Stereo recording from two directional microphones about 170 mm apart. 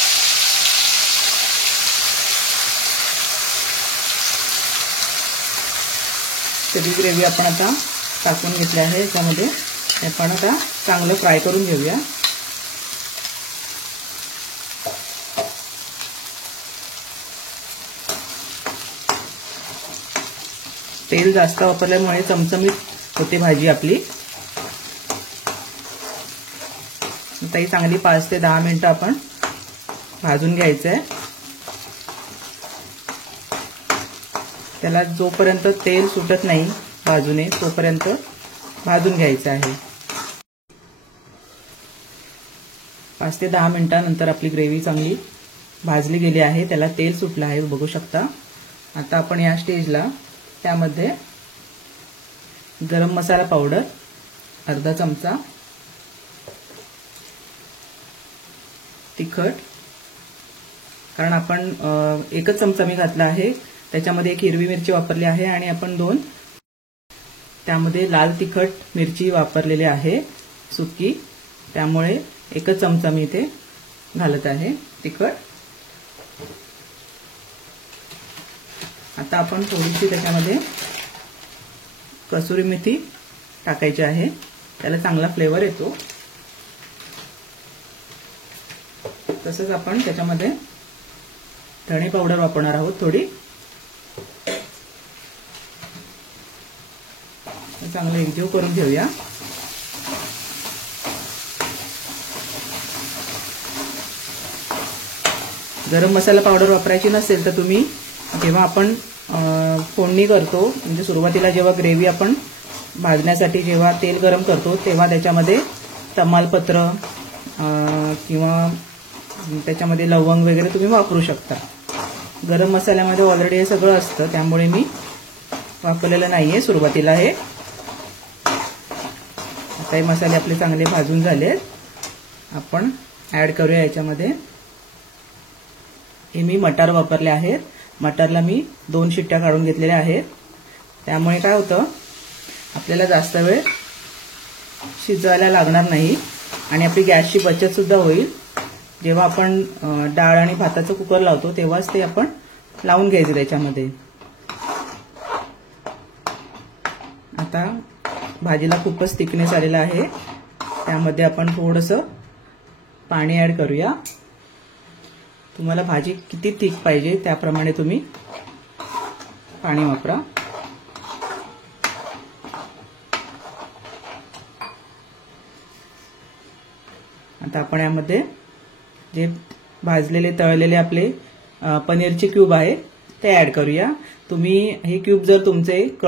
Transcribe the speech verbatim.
सगळी ग्रेव्ही आपण आता टाकून घेतली आहे। याच्यामध्ये आपण आता चांगलं फ्राय करून घेऊया। तेल जास्त वापरल्यामुळे चमचमीत होते भाजी आपली। आता ही चांगली पाच ते दहा मिनिटं आपण भाजून घ्यायचंय। त्याला जोपर्यंत तेल सुटत नाही बाजूने तोपर्यंत भाजून घ्यायचं आहे। पाच ते दहा मिनिटांनंतर आपली ग्रेव्ही चांगली भाजली गेली आहे, त्याला तेल सुटलं आहे बघू शकता। आता आपण या स्टेजला त्यामध्ये गरम मसाला पावडर अर्धा चमचा, तिखट कारण आपण एकच चमचा मी घातला आहे, त्याच्यामध्ये एक हिरवी मिरची वापरली आहे आणि आपण दोन त्यामध्ये लाल तिखट मिरची वापरलेली आहे सुकी, त्यामुळे एकच चमचा मी इथे घालत आहे तिखट। आता आपण थोडीशी त्याच्यामध्ये कसुरी मेथी टाकायची आहे, त्याला चांगला फ्लेवर येतो। तसंच आपण त्याच्यामध्ये धणे पावडर वापरणार आहोत थोडी। चांगलं एकजीव करून घेऊया। गरम मसाला पावडर वापरायची नसेल तर तुम्ही जेव्हा आपण फोडणी करतो म्हणजे सुरुवातीला जेव्हा ग्रेव्ही आपण भाजण्यासाठी जेव्हा तेल गरम करतो तेव्हा त्याच्यामध्ये तमालपत्र किंवा त्याच्यामध्ये लवंग वगैरे तुम्ही वापरू शकता। गरम मसाल्यामध्ये ऑलरेडी हे सगळं असतं, त्यामुळे मी वापरलेलं नाहीये सुरुवातीला हे। आता हे मसाले आपले चांगले भाजून झालेत, आपण ऍड करूया याच्यामध्ये। हे मी मटार वापरले आहेत, मटारला मी दोन शिट्ट्या काढून घेतलेल्या आहेत, त्यामुळे काय होतं आपल्याला जास्त वेळ शिजवायला लागणार नाही आणि आपली गॅसची बचत सुद्धा होईल। जेव्हा आपण डाळ आणि भाताचं कुकर लावतो तेव्हाच ते आपण लावून घ्यायचं त्याच्यामध्ये। आता भाजीला खूपच थिकनेस आलेला आहे, त्यामध्ये आपण थोडंसं पाणी ऍड करूया। तुम्हाला भाजी किती थिक पाहिजे त्याप्रमाणे तुम्ही पाणी वापरा। आता आपण यामध्ये जे भाजलेले तळलेले आपले पनीरचे क्यूब आहेत ते ऍड करूया। तुम्ही हे क्यूब जर तुमचे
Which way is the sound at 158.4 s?
50° right (ahead or behind).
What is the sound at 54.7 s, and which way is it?
Speech, 55° right (ahead or behind).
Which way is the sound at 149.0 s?
45° right (ahead or behind).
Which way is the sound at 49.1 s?
65° right (ahead or behind).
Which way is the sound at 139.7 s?
45° right (ahead or behind).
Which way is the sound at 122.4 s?
45° right (ahead or behind).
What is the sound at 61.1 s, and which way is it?
Speech, 60° right (ahead or behind).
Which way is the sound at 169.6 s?
40° right (ahead or behind).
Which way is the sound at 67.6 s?
50° right (ahead or behind).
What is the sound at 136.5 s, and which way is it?
A man's voice, 40° right (ahead or behind).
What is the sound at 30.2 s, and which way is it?
Speech, 50° right (ahead or behind).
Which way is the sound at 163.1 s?
55° right (ahead or behind).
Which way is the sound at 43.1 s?
40° right (ahead or behind).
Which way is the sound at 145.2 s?
50° right (ahead or behind).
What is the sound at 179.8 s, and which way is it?
Speech, 45° right (ahead or behind).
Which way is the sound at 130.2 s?
50° right (ahead or behind).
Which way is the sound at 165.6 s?
45° right (ahead or behind).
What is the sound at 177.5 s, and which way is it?
Speech, 45° right (ahead or behind).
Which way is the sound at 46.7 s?
40° right (ahead or behind).